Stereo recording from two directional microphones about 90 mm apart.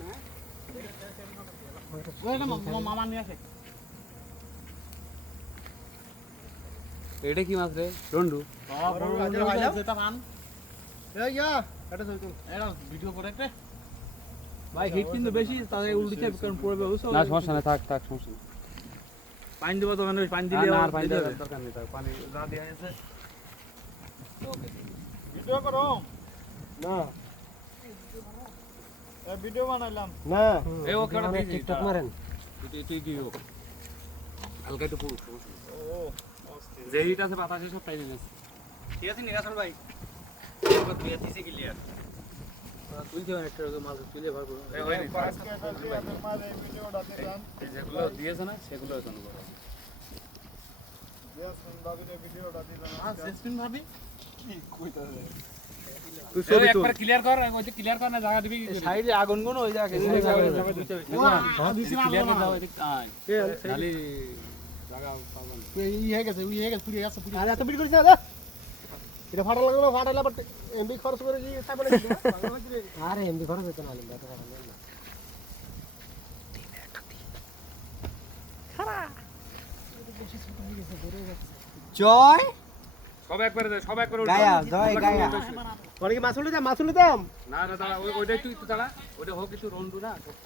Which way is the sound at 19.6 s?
35° left (ahead or behind).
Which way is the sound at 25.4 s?
50° left (ahead or behind).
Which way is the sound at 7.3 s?
50° left (ahead or behind).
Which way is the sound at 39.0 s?
35° left (ahead or behind).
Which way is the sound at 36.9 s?
30° left (ahead or behind).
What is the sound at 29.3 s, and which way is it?
Speech, 40° left (ahead or behind).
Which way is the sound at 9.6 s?
65° left (ahead or behind).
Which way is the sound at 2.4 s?
90° left.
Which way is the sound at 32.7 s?
90° left.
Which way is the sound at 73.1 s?
45° left (ahead or behind).